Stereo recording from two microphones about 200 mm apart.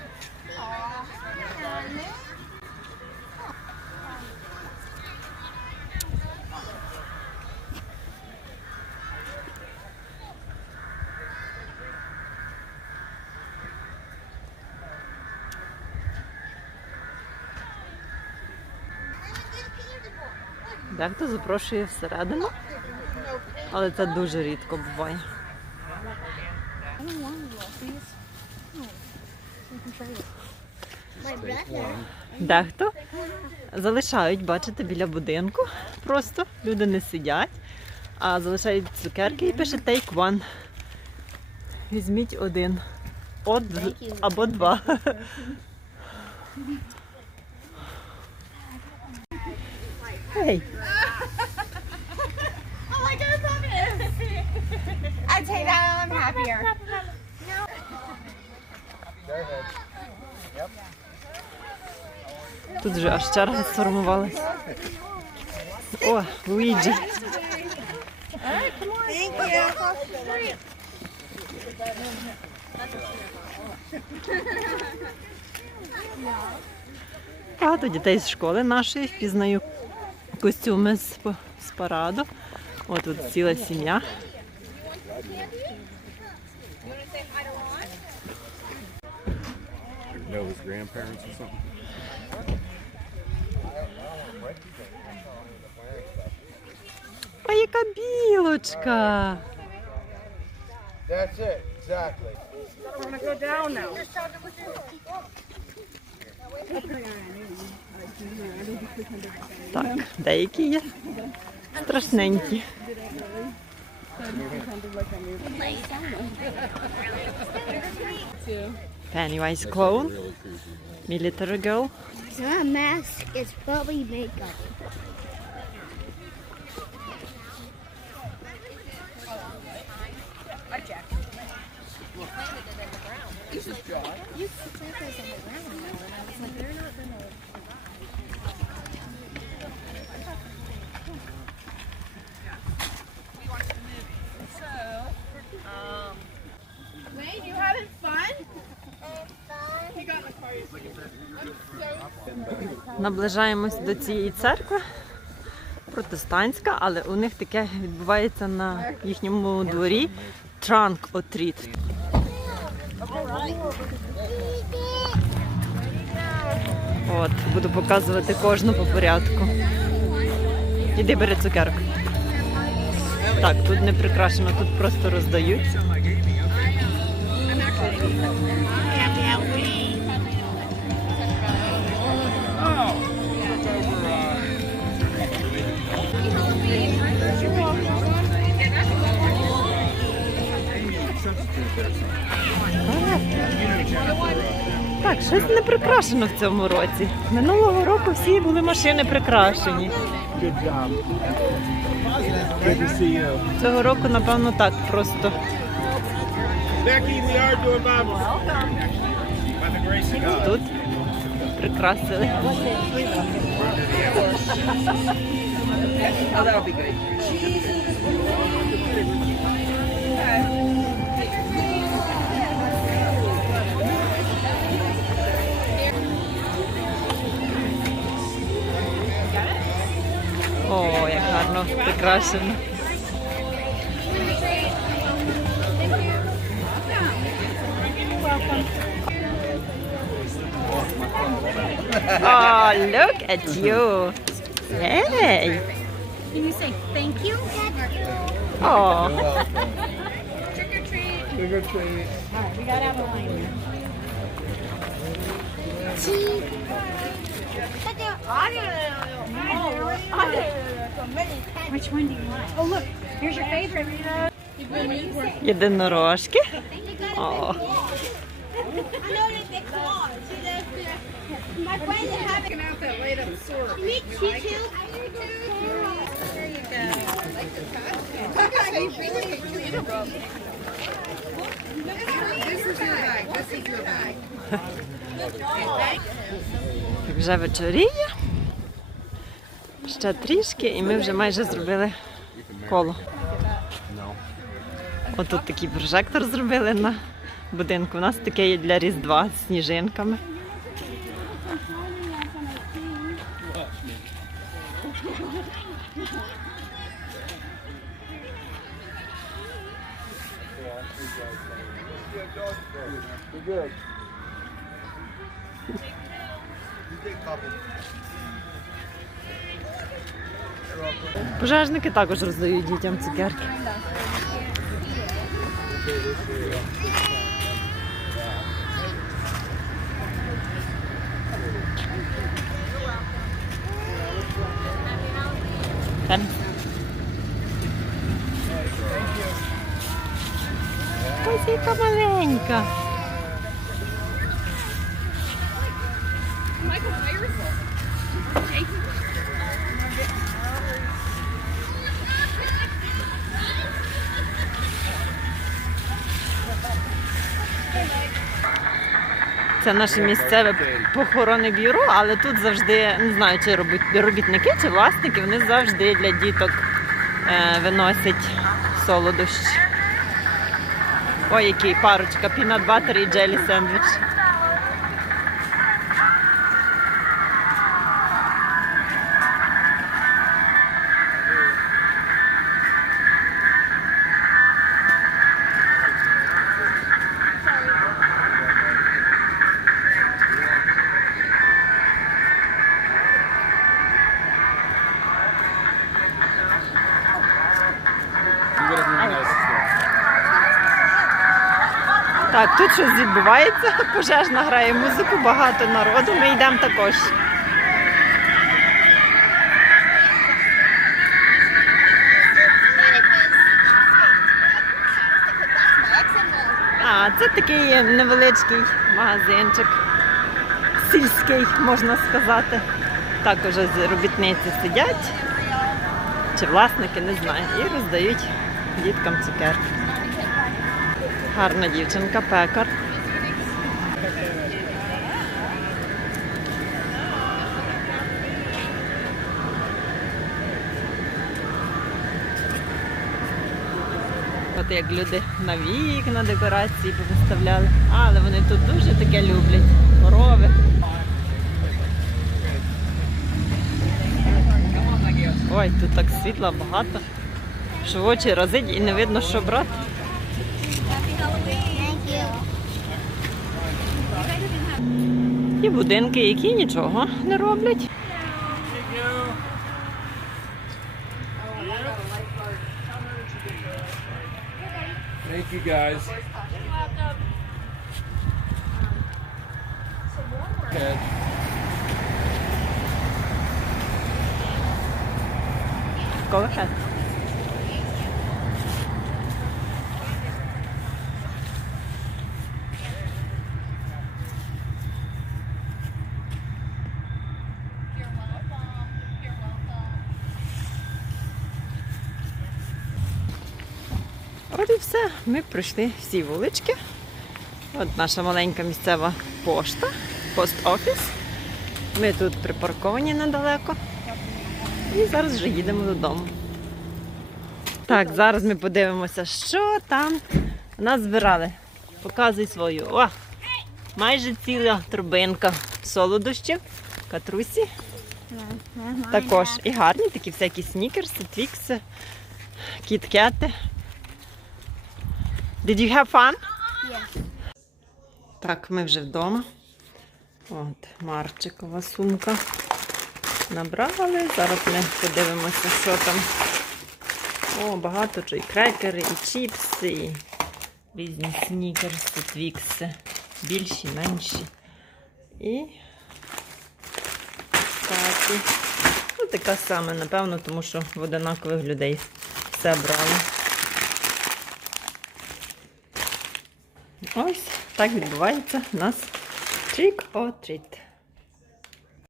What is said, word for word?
Дехто запрошує всередину, але це дуже рідко буває. Дехто залишають, бачите, біля будинку. Просто люди не сидять, а залишають цукерки і пише take one. Візьміть один. От або два. Hey. Oh, I don't love it. I take that. I'm happier. No. Go ahead. Yep. Тут вже аж черга сформувалась. О, Луїджі. Thank you. Багато дітей з школи нашої впізнаю костюми з, з параду. От тут ціла сім'я. А яка білочка! That's it, exactly. I'm gonna go down now. Так, деякі є страшненькі. Pennywise clown, military girl. It's not a mask, it's probably makeup. This is John. You put those on the ground now, and I was like, they're not gonna. We watched the movie. So, um. Wayne, you having fun? Fun. He got in the car. He's like, I'm so. Наближаємось до цієї церкви. Протестантська, але у них таке відбувається на їхньому дворі. Trunk or treat. От, буду показувати кожну по порядку. Іди, бери цукерку. Так, тут не прикрашено, тут просто роздають. Так, щось не прикрашено в цьому році. Минулого року всі були машини прикрашені. Цього року, напевно, так просто. Тут прикрасили. О, як гарно прикрашено. Oh, look at you. Hey. Can you say thank you? Oh. Trick or treat. Trick or treat. All right, we got out of line here. Which one do you want? Oh, look, here's your favorite. Єдинорожки. О. My friend have it out that laid up sword. Me too. There you go. Like the touch. This is your bag. This is your bag. Вже вечоріє. Ще трішки і ми вже майже зробили коло. Отут такий прожектор зробили на будинку. У нас таке є для Різдва з сніжинками. Пожежники також роздають дітям цукерки. Ось яка маленька. Це наше місцеве похоронне бюро, але тут завжди, не знаю, чи робітники, чи власники, вони завжди для діток е, виносять солодощі. Ой, який парочка, пінат баттер і джелі сендвіч. Так, тут щось відбувається, пожежна грає музику, багато народу, ми йдемо також. А, це такий невеличкий магазинчик, сільський, можна сказати. Також робітниці сидять, чи власники, не знаю, і роздають діткам цукерки. Гарна дівчинка, пекар. От як люди на вікна декорації повиставляли. Але вони тут дуже таке люблять. Корови. Ой, тут так світла багато, що в очі разить і не видно, що брати. І будинки, які нічого не роблять. Thank you guys. Good. Go ahead. От і все, ми пройшли всі вулички. От наша маленька місцева пошта, пост-офіс. Ми тут припарковані недалеко. І зараз вже їдемо додому. Так, зараз ми подивимося, що там у нас збирали. Показуй свою. О, майже ціла торбинка солодощів, катрусі. Також і гарні такі всякі снікерси, твікси, кіткети. Did you have fun? Yes. Так, ми вже вдома. От, Марчикова сумка. Набрали. Зараз ми подивимося, що там. О, багато чого. І крекери, і чіпси, і різні снікерси, твікси. Більші, менші. І такі. Ну, така саме, напевно, тому що в одинакових людей все брали. Ось так відбувається у нас trick or treat.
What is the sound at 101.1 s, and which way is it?
Speech, 25° left (ahead or behind).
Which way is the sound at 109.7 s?
Centre (ahead or behind).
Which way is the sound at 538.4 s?
5° left (ahead or behind).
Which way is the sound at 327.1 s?
40° left (ahead or behind).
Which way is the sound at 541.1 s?
Centre (ahead or behind).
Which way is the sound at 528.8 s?
10° left (ahead or behind).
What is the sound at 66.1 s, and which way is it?
Speech, centre (ahead or behind).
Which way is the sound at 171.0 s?
Centre (ahead or behind).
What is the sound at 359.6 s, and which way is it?
Speech, centre (ahead or behind).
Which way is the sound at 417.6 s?
20° right (ahead or behind).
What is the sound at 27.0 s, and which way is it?
Speech, 5° left (ahead or behind).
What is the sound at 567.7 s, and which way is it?
Speech, centre (ahead or behind).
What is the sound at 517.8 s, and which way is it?
Speech, centre (ahead or behind).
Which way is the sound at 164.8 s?
Centre (ahead or behind).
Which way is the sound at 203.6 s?
5° left (ahead or behind).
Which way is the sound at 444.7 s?
5° right (ahead or behind).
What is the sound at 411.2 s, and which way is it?
Honk, 60° right (ahead or behind).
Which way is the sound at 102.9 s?
15° right (ahead or behind).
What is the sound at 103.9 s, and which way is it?
Speech, 10° left (ahead or behind).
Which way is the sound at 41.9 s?
15° left (ahead or behind).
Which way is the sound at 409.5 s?
10° right (ahead or behind).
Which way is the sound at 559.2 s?
5° left (ahead or behind).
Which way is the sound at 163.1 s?
Centre (ahead or behind).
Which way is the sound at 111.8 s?
5° right (ahead or behind).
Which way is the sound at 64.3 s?
15° right (ahead or behind).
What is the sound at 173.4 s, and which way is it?
Speech, centre (ahead or behind).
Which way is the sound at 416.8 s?
Centre (ahead or behind).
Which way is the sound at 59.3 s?
5° left (ahead or behind).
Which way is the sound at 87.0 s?
50° left (ahead or behind).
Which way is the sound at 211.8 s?
Centre (ahead or behind).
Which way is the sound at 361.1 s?
Centre (ahead or behind).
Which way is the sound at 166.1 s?
Centre (ahead or behind).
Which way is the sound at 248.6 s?
Centre (ahead or behind).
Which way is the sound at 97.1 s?
Centre (ahead or behind).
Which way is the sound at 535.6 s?
Centre (ahead or behind).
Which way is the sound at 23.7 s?
Centre (ahead or behind).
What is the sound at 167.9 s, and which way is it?
Speech, 5° left (ahead or behind).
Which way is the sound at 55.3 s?
20° left (ahead or behind).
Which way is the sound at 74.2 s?
50° left (ahead or behind).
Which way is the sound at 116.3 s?
50° right (ahead or behind).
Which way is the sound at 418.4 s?
40° right (ahead or behind).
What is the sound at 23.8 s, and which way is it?
Speech, centre (ahead or behind).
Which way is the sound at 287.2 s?
Centre (ahead or behind).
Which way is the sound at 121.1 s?
Centre (ahead or behind).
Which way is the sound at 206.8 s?
40° right (ahead or behind).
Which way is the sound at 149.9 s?
45° right (ahead or behind).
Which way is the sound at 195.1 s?
5° left (ahead or behind).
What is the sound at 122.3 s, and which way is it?
Speech, 40° left (ahead or behind).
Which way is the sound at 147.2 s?
45° right (ahead or behind).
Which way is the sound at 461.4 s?
Centre (ahead or behind).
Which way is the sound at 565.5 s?
10° left (ahead or behind).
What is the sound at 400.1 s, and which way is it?
Honk, centre (ahead or behind).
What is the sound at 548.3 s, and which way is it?
Speech, 10° left (ahead or behind).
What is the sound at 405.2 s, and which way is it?
Speech, centre (ahead or behind).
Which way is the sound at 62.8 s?
Centre (ahead or behind).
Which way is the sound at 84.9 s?
50° left (ahead or behind).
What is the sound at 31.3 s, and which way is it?
Speech, 55° left (ahead or behind).